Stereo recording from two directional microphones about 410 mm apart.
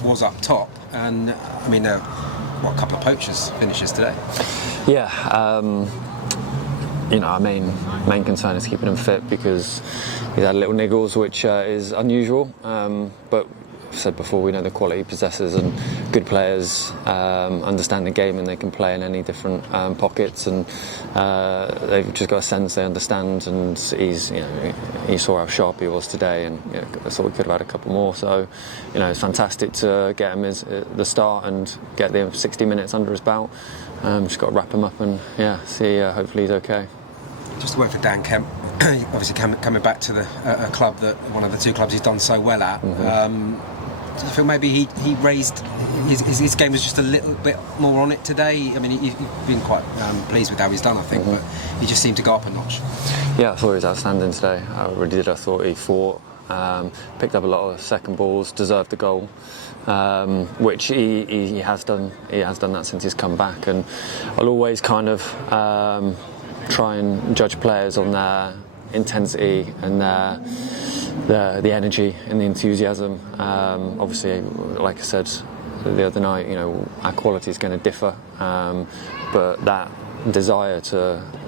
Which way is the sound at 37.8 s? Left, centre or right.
Left.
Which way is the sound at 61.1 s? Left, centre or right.
Right.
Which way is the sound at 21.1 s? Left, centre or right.
Right.